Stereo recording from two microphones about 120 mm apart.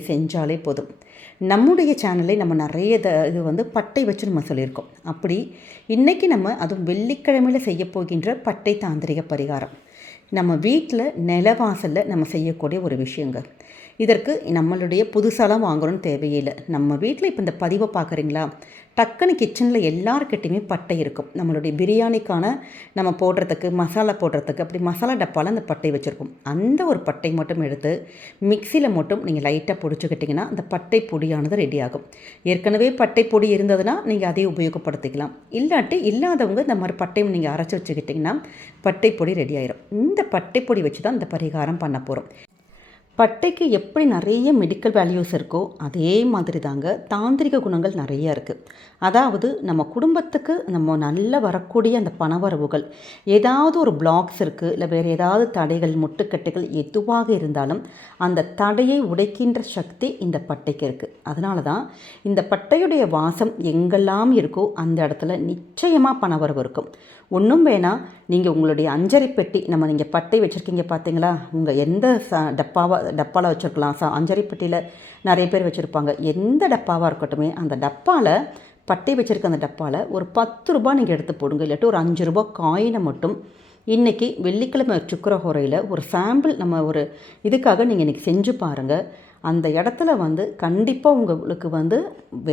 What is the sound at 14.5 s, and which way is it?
A woman's voice, 30° left (ahead or behind).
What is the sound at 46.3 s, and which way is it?
A woman's voice, 5° left (ahead or behind).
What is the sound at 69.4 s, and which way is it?
Speech, 20° left (ahead or behind).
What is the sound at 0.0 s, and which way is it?
A woman's voice, 20° left (ahead or behind).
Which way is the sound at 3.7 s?
30° left (ahead or behind).